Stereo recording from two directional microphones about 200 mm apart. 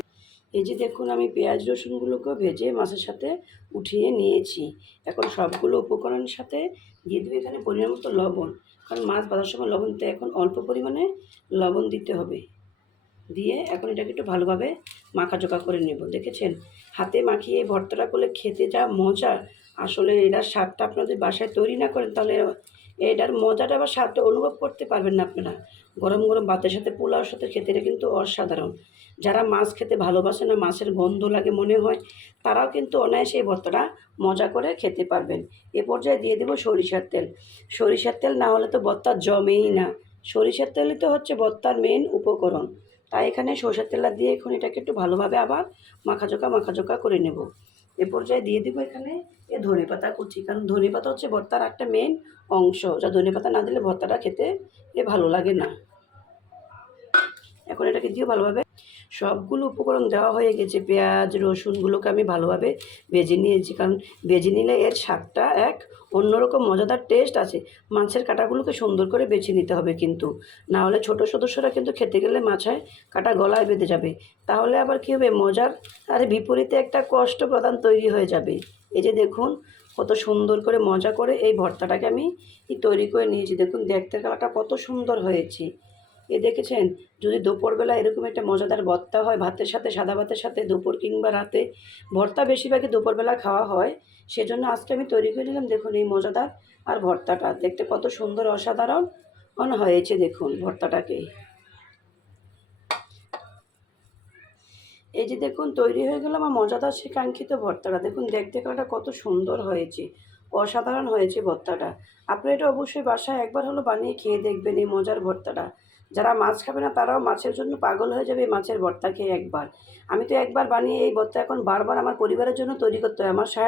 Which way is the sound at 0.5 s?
35° left (ahead or behind).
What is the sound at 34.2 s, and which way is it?
Speech, 25° left (ahead or behind).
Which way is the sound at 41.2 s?
25° left (ahead or behind).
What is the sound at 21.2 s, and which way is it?
Speech, 40° left (ahead or behind).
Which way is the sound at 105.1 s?
15° left (ahead or behind).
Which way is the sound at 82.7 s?
20° left (ahead or behind).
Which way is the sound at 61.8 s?
35° left (ahead or behind).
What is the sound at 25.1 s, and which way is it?
Speech, 40° left (ahead or behind).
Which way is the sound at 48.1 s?
45° left (ahead or behind).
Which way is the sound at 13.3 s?
40° left (ahead or behind).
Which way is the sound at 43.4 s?
Centre (ahead or behind).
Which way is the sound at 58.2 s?
30° left (ahead or behind).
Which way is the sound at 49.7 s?
55° left (ahead or behind).